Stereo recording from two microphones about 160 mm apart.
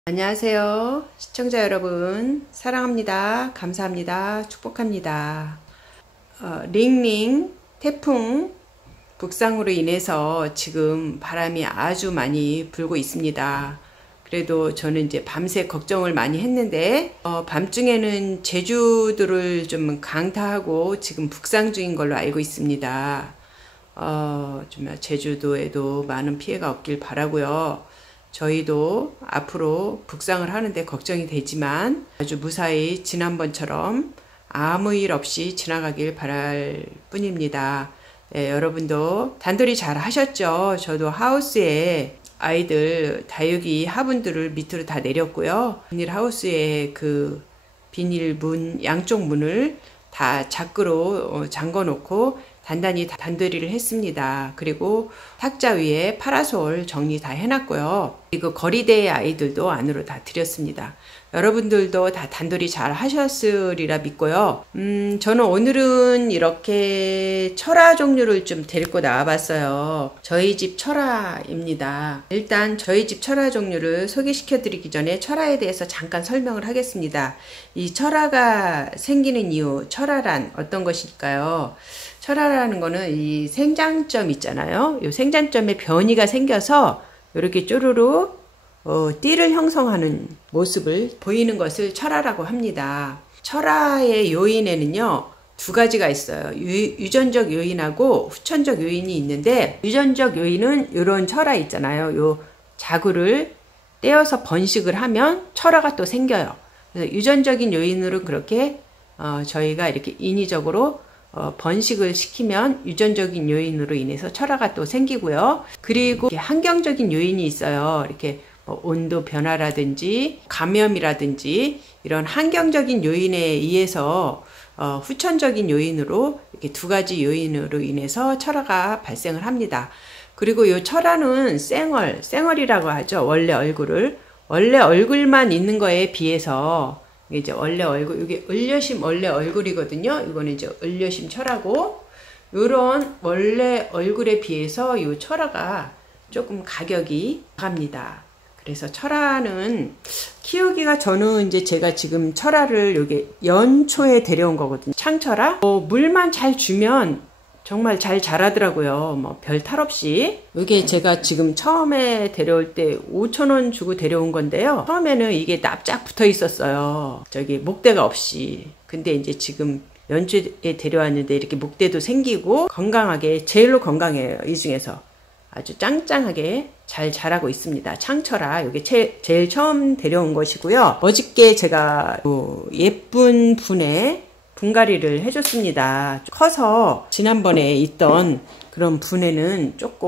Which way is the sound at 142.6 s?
5° left (ahead or behind).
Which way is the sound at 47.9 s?
Centre (ahead or behind).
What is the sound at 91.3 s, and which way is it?
Speech, centre (ahead or behind).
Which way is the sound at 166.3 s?
10° left (ahead or behind).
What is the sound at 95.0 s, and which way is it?
Speech, centre (ahead or behind).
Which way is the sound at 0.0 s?
5° left (ahead or behind).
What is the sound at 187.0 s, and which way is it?
Speech, 35° left (ahead or behind).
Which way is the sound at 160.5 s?
30° left (ahead or behind).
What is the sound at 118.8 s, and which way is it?
Speech, 5° left (ahead or behind).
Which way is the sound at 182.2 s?
40° left (ahead or behind).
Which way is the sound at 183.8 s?
20° left (ahead or behind).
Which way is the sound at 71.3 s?
Centre (ahead or behind).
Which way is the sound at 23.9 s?
Centre (ahead or behind).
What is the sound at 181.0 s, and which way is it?
Speech, 30° left (ahead or behind).